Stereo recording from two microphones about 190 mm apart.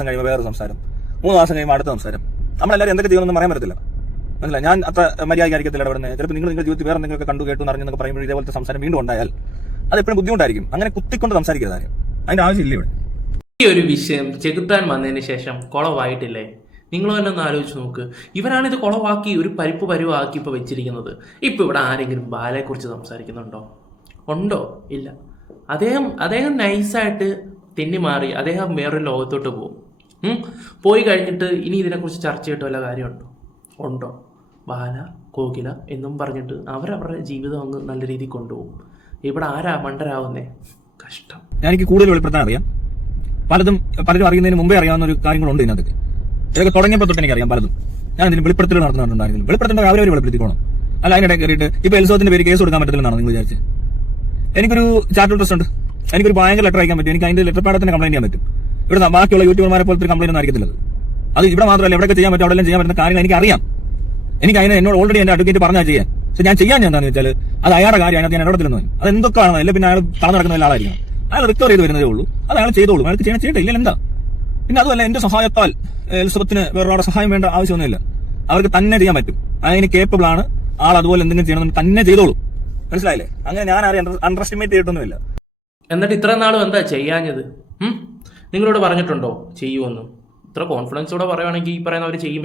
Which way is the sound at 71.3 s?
15° right (ahead or behind).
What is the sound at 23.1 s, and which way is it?
A woman's voice, 5° right (ahead or behind).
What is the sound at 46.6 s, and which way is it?
A man's voice, 15° right (ahead or behind).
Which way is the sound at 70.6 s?
5° right (ahead or behind).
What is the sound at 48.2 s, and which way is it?
A man's voice, 15° right (ahead or behind).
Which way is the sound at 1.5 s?
Centre (ahead or behind).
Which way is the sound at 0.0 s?
Centre (ahead or behind).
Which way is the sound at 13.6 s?
Centre (ahead or behind).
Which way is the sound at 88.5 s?
Centre (ahead or behind).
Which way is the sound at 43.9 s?
15° right (ahead or behind).